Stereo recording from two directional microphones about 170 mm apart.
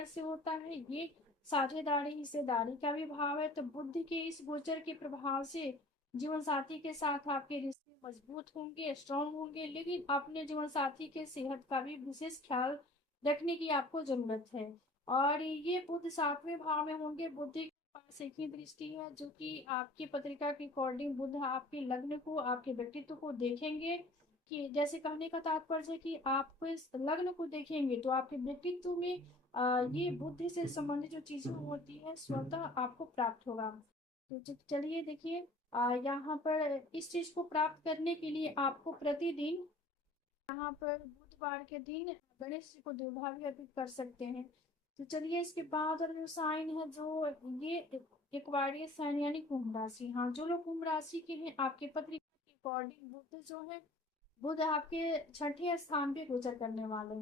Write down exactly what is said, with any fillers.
से होता है, ये साझेदारी हिस्सेदारी का भी भाव है। तो बुध के इस गोचर के प्रभाव से जीवन साथी के साथ आपके रिश्ते मजबूत होंगे, स्ट्रॉन्ग होंगे, लेकिन अपने जीवन साथी के सेहत का भी विशेष ख्याल रखने की आपको जरूरत है। और ये बुध सातवें भाव में होंगे। बुध के पास एक ही दृष्टि है जो कि आपकी पत्रिका के अकॉर्डिंग बुध आपके लग्न को, आपके व्यक्तित्व को देखेंगे। कि जैसे कहने का तात्पर्य है कि आप इस लग्न को देखेंगे तो आपके व्यक्तित्व में आ, ये बुद्धि से संबंधित जो चीजें होती है स्वतः आपको प्राप्त होगा। तो चलिए देखिए, यहाँ पर इस चीज को प्राप्त करने के लिए आपको प्रतिदिन यहाँ पर बुधवार के दिन गणेश जी को दुर्भा भी अर्पित कर सकते हैं। तो चलिए, इसके बाद और जो साइन है जो ये एक्वारियस साइन यानी कुंभ राशि। हाँ, जो लोग कुंभ राशि के हैं आपके पत्रिका के अकॉर्डिंग बुध जो है बुध आपके छठे स्थान पे गोचर करने वाले हैं।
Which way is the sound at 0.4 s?
35° left (ahead or behind).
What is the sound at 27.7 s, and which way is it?
A woman's voice, 30° left (ahead or behind).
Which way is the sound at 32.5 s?
30° left (ahead or behind).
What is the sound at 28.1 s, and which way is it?
Speech, 20° left (ahead or behind).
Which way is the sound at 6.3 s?
25° left (ahead or behind).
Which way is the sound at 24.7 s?
30° left (ahead or behind).